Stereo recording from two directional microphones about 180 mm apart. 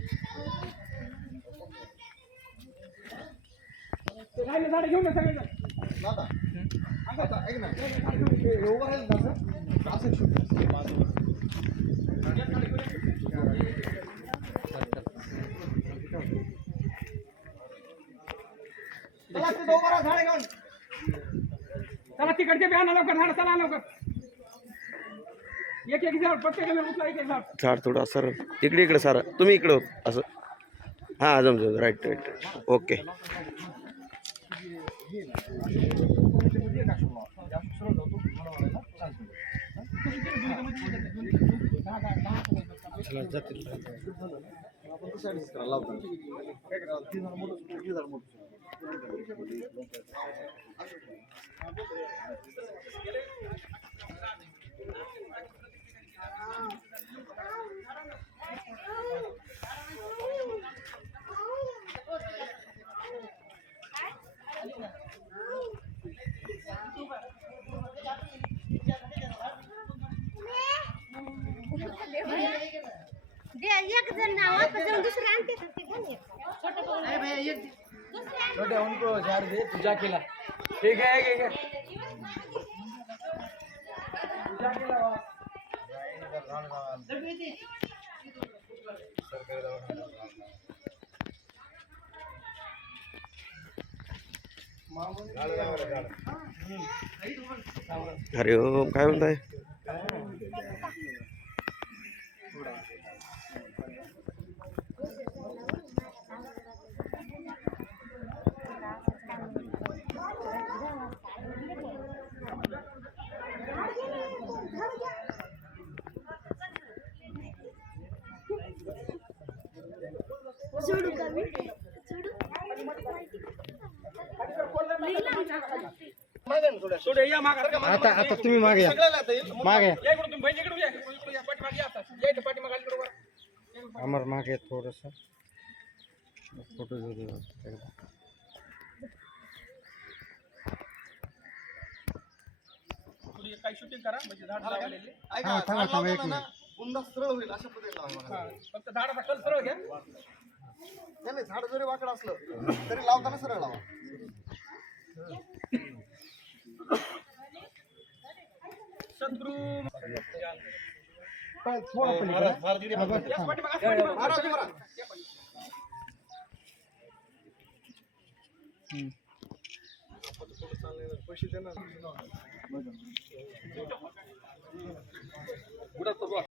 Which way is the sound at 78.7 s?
25° right (ahead or behind).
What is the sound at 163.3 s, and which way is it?
Speech, 20° right (ahead or behind).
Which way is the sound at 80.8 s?
60° right (ahead or behind).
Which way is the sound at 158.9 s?
10° right (ahead or behind).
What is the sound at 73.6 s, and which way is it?
A woman's voice, 45° right (ahead or behind).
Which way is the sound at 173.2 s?
35° left (ahead or behind).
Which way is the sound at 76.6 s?
90° right.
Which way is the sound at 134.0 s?
20° left (ahead or behind).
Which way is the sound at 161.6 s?
40° left (ahead or behind).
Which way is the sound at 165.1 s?
40° right (ahead or behind).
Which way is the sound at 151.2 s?
10° right (ahead or behind).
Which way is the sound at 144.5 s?
5° right (ahead or behind).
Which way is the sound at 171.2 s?
5° right (ahead or behind).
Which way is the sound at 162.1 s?
35° right (ahead or behind).